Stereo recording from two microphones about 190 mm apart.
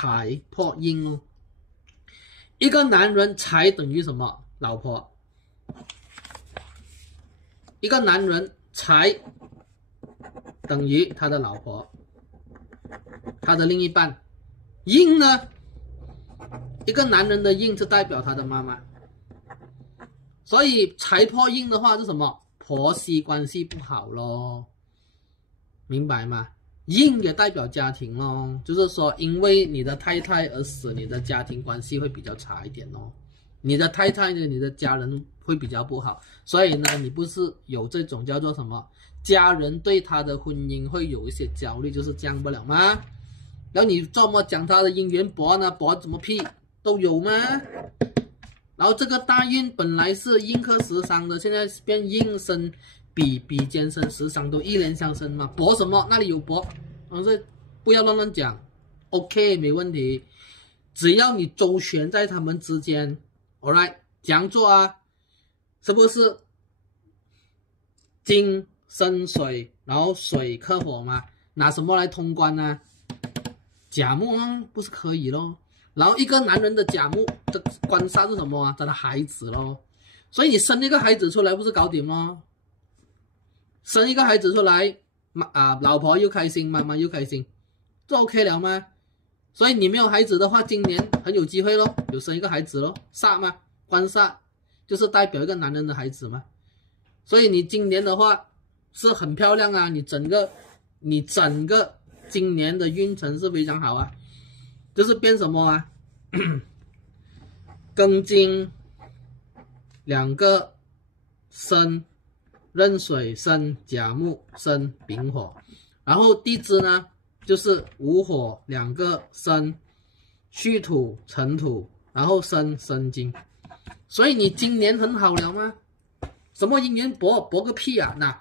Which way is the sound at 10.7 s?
55° left (ahead or behind).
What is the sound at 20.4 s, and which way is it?
Speech, 60° left (ahead or behind).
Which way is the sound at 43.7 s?
60° left (ahead or behind).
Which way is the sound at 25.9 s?
60° left (ahead or behind).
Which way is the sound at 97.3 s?
60° left (ahead or behind).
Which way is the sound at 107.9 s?
55° left (ahead or behind).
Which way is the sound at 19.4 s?
10° right (ahead or behind).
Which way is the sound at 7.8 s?
60° left (ahead or behind).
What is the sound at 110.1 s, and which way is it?
Speech, 55° left (ahead or behind).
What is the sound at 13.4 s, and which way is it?
Speech, 55° left (ahead or behind).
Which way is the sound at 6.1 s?
10° right (ahead or behind).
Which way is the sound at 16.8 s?
55° left (ahead or behind).